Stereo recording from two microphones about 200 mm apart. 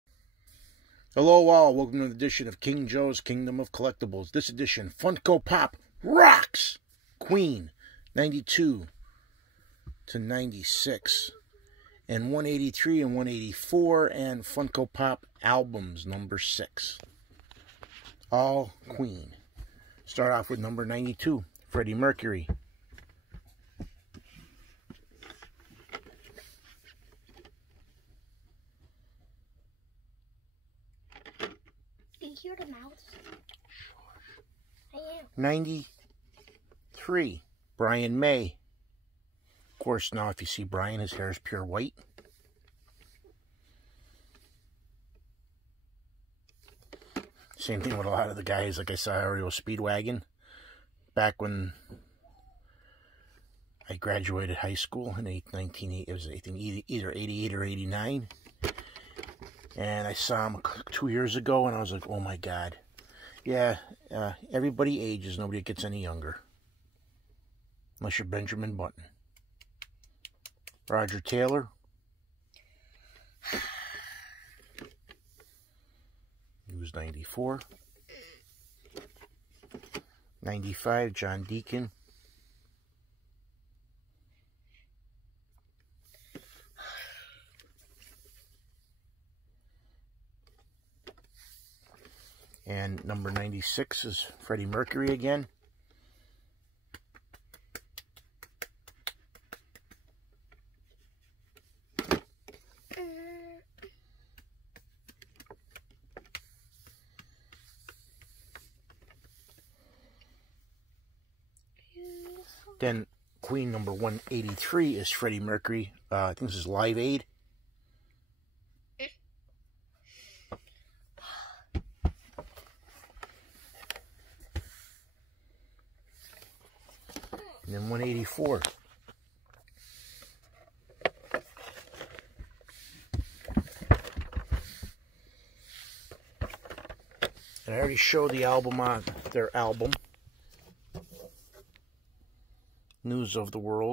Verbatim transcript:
Hello all, welcome to the edition of King Joe's Kingdom of Collectibles. This edition, Funko Pop rocks! Queen, ninety-two to ninety-six. And one eighty-three and one eighty-four, and Funko Pop albums, number six. All Queen. Start off with number ninety-two, Freddie Mercury. Do you hear the mouse? Sure. I am. ninety-three, Brian May. Of course, now if you see Brian, his hair is pure white. Same thing with a lot of the guys, like I saw Ariel Speedwagon back when I graduated high school in nineteen eighty. It was I think either eighty-eight or eighty-nine, and I saw him two years ago, and I was like, "Oh my God!" Yeah, uh, everybody ages. Nobody gets any younger, unless you're Benjamin Button. Roger Taylor. He was ninety-four. ninety-five, John Deacon. And number ninety-six is Freddie Mercury again. Then Queen number one eighty-three is Freddie Mercury. Uh, I think this is Live Aid. And then one eighty-four. And I already showed the album on their album. News of the World.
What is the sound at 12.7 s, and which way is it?
Speech, 30° right (ahead or behind).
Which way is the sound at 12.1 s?
30° right (ahead or behind).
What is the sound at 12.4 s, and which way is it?
Speech, 45° right (ahead or behind).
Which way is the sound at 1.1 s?
30° right (ahead or behind).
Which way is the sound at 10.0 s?
40° right (ahead or behind).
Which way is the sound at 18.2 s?
20° right (ahead or behind).